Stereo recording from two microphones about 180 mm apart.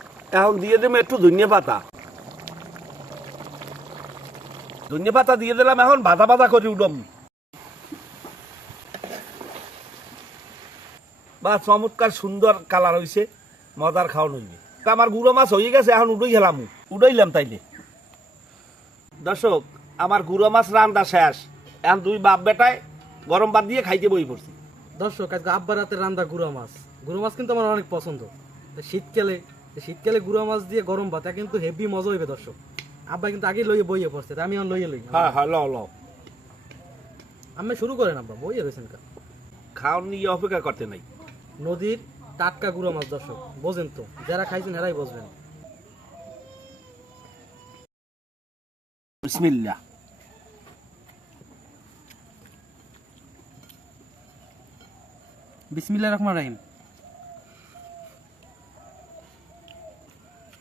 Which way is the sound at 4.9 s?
10° right (ahead or behind).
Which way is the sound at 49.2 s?
15° right (ahead or behind).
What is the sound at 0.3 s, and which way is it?
A man's voice, 10° right (ahead or behind).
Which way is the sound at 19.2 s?
Centre (ahead or behind).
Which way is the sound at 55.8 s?
10° right (ahead or behind).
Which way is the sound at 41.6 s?
15° right (ahead or behind).